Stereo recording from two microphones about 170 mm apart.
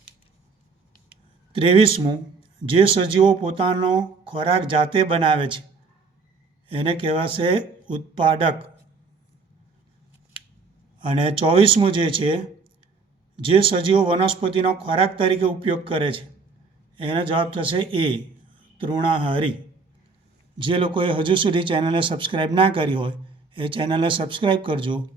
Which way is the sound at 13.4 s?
30° right (ahead or behind).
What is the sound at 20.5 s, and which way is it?
Speech, 30° right (ahead or behind).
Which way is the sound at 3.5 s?
30° right (ahead or behind).